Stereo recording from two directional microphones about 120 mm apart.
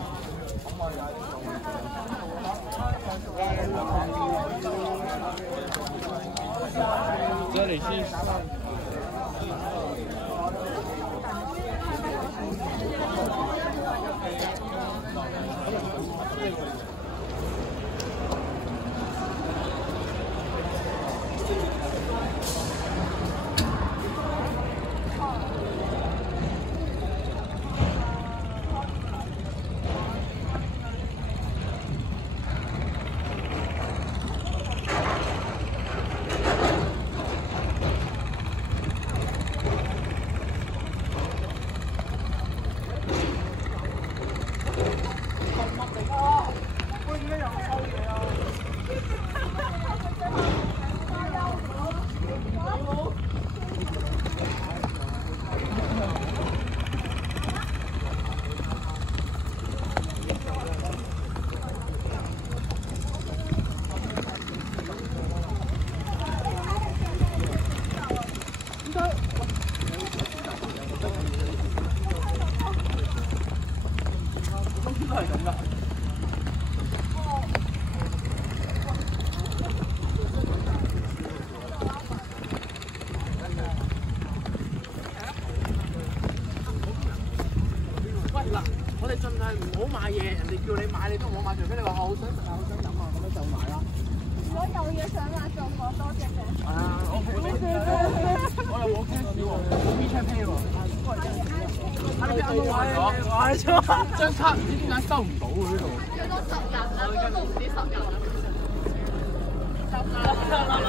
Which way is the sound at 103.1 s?
25° left (ahead or behind).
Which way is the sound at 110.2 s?
10° left (ahead or behind).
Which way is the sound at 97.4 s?
5° left (ahead or behind).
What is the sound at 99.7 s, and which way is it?
Speech, 55° left (ahead or behind).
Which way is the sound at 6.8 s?
35° left (ahead or behind).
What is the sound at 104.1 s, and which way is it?
Speech, centre (ahead or behind).